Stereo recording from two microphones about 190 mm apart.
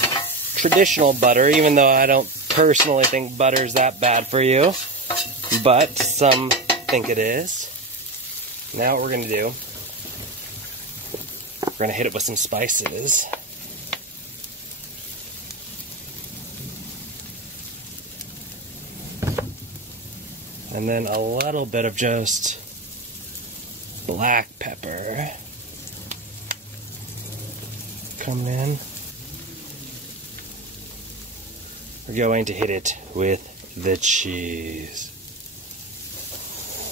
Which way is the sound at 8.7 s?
50° right (ahead or behind).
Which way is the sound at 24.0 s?
45° right (ahead or behind).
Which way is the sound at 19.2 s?
15° right (ahead or behind).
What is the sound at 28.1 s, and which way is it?
Speech, 40° right (ahead or behind).